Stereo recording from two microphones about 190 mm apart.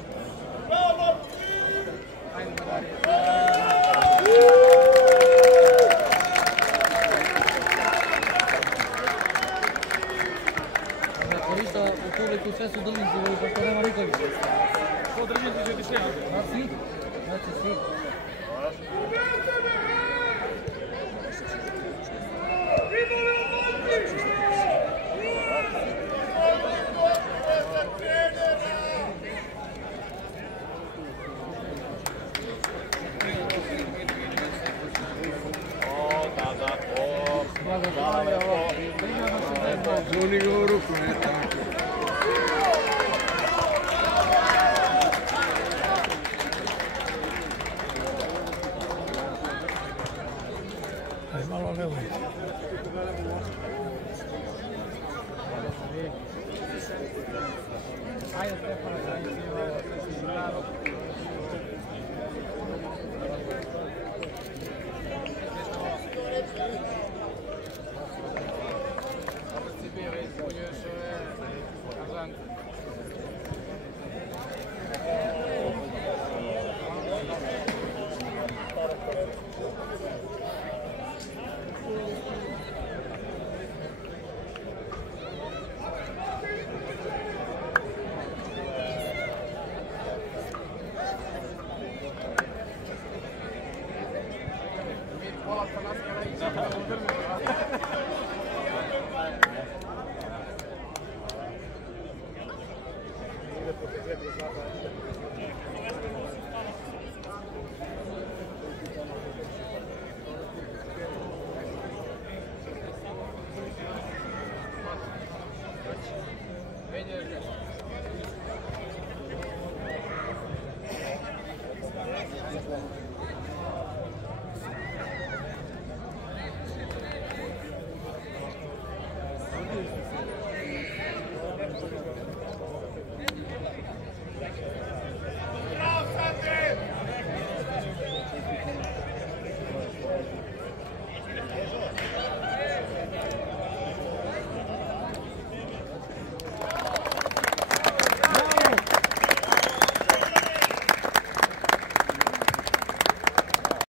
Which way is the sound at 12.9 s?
15° left (ahead or behind).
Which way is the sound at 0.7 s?
40° left (ahead or behind).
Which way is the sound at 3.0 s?
45° left (ahead or behind).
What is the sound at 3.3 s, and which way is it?
Music, 35° left (ahead or behind).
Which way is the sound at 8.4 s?
60° left (ahead or behind).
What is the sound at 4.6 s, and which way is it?
Crowd, 40° left (ahead or behind).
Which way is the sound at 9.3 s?
60° left (ahead or behind).